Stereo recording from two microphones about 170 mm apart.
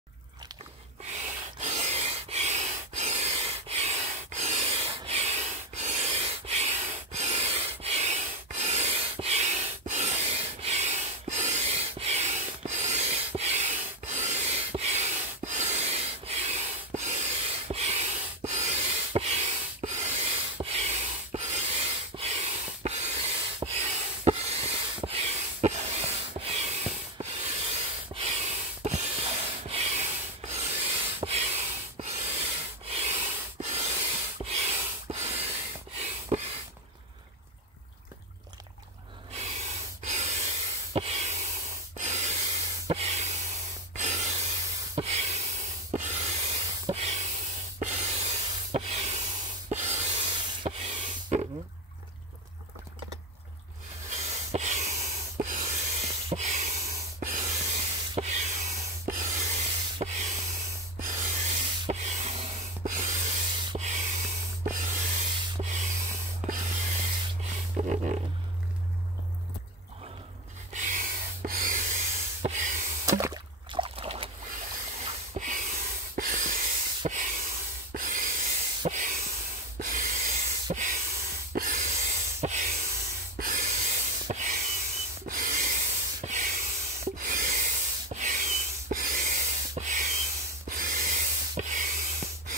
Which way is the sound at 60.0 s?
40° right (ahead or behind).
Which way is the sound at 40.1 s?
40° right (ahead or behind).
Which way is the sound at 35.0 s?
35° right (ahead or behind).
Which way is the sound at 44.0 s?
40° right (ahead or behind).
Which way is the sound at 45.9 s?
45° right (ahead or behind).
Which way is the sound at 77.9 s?
50° right (ahead or behind).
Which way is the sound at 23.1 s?
35° right (ahead or behind).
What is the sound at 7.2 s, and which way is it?
Rub, 40° right (ahead or behind).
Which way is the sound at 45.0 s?
40° right (ahead or behind).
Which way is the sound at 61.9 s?
40° right (ahead or behind).